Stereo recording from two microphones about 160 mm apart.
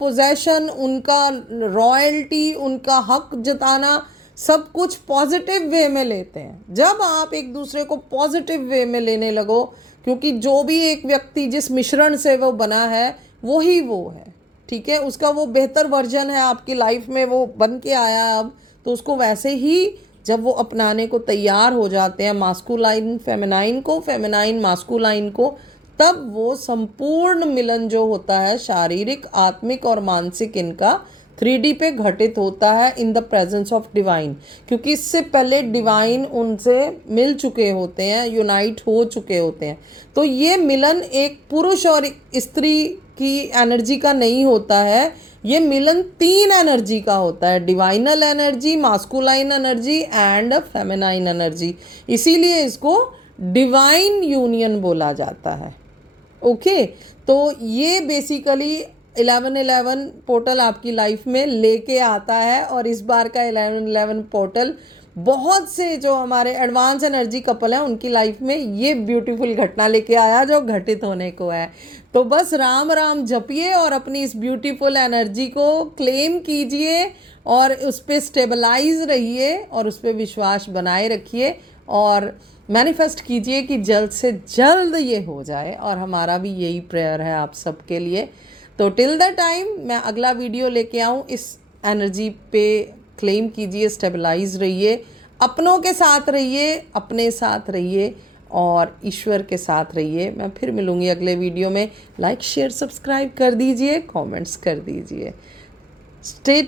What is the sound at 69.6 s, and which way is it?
A woman's voice, 55° right (ahead or behind).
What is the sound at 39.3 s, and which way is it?
A woman's voice, 65° right (ahead or behind).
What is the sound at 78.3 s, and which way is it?
A woman's voice, 75° right (ahead or behind).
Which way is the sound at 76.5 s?
75° right (ahead or behind).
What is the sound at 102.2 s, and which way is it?
A woman's voice, 30° right (ahead or behind).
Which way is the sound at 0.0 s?
30° right (ahead or behind).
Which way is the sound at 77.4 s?
30° right (ahead or behind).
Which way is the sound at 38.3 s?
30° right (ahead or behind).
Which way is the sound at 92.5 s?
70° right (ahead or behind).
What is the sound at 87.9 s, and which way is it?
A woman's voice, 65° right (ahead or behind).